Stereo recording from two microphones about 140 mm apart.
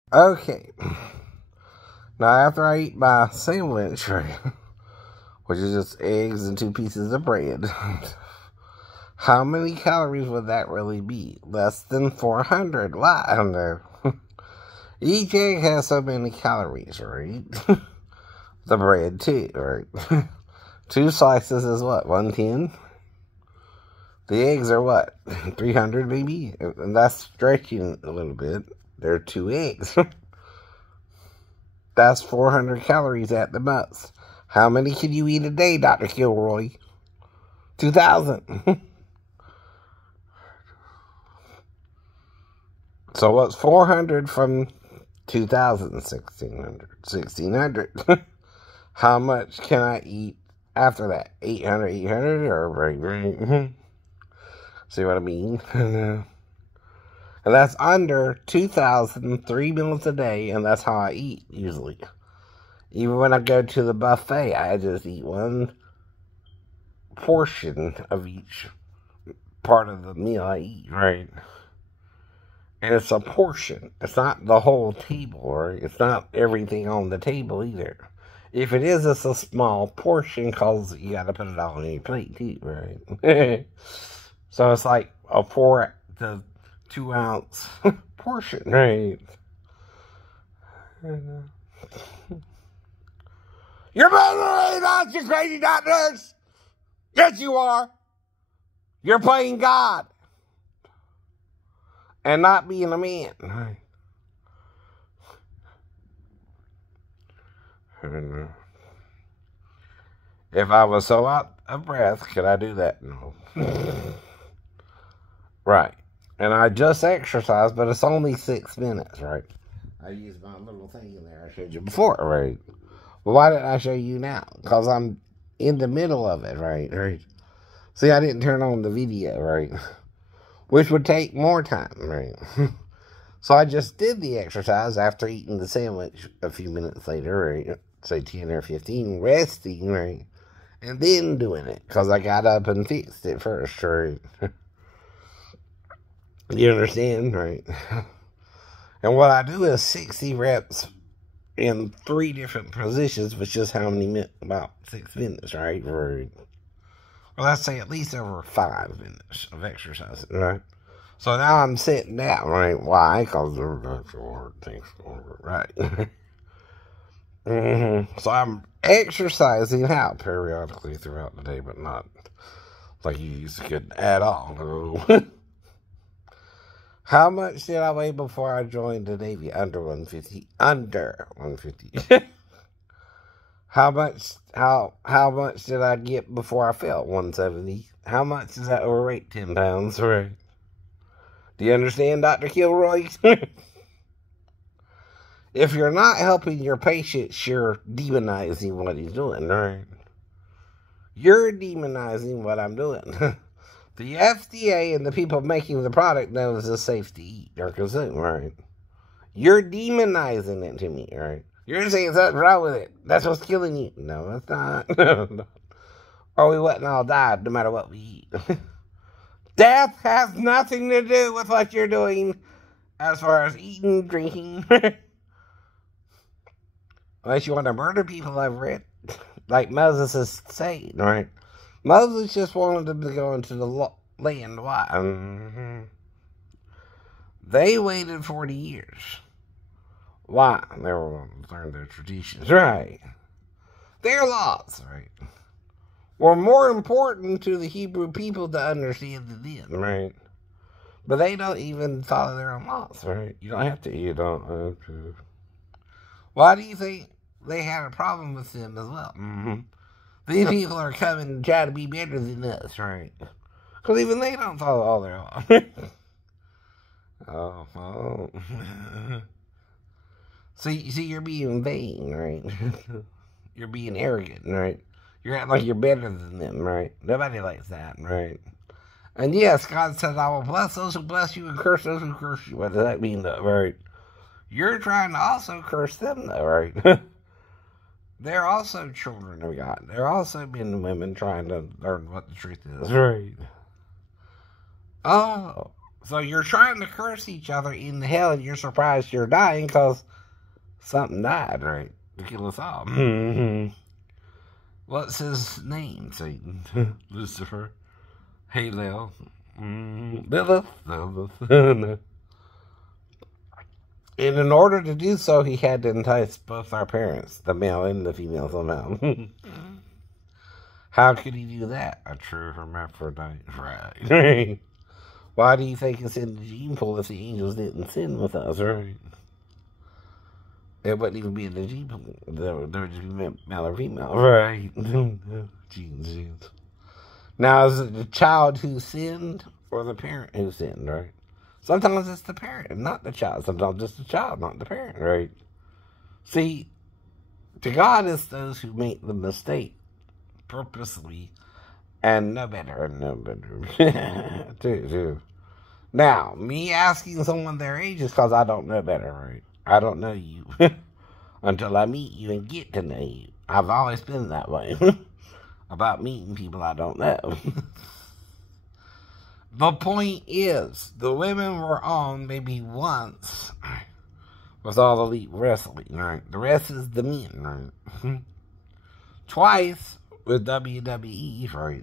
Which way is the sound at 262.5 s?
10° left (ahead or behind).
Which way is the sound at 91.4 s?
Centre (ahead or behind).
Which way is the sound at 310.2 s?
10° left (ahead or behind).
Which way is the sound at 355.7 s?
5° left (ahead or behind).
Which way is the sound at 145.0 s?
5° right (ahead or behind).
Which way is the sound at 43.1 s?
Centre (ahead or behind).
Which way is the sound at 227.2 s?
Centre (ahead or behind).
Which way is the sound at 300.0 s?
5° left (ahead or behind).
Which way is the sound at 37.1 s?
5° right (ahead or behind).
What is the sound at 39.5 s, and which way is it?
Gasp, 5° right (ahead or behind).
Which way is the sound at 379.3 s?
10° left (ahead or behind).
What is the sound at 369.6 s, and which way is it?
Speech, 5° left (ahead or behind).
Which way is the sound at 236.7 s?
10° left (ahead or behind).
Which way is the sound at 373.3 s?
10° left (ahead or behind).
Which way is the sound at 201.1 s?
Centre (ahead or behind).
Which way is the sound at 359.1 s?
20° left (ahead or behind).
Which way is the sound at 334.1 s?
10° left (ahead or behind).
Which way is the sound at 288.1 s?
5° left (ahead or behind).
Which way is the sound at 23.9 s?
5° right (ahead or behind).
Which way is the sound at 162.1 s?
10° right (ahead or behind).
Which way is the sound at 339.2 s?
5° left (ahead or behind).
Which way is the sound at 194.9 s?
Centre (ahead or behind).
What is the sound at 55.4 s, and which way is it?
Speech, centre (ahead or behind).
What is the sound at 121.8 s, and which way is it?
Speech, 5° right (ahead or behind).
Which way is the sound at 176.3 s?
5° right (ahead or behind).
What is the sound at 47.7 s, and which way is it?
Speech, centre (ahead or behind).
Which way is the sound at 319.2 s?
45° left (ahead or behind).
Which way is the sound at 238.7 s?
5° left (ahead or behind).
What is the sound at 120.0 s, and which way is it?
Speech, 30° right (ahead or behind).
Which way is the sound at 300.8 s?
5° left (ahead or behind).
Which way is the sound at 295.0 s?
5° left (ahead or behind).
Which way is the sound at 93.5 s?
Centre (ahead or behind).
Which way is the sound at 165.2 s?
15° left (ahead or behind).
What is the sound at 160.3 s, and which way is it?
Speech, centre (ahead or behind).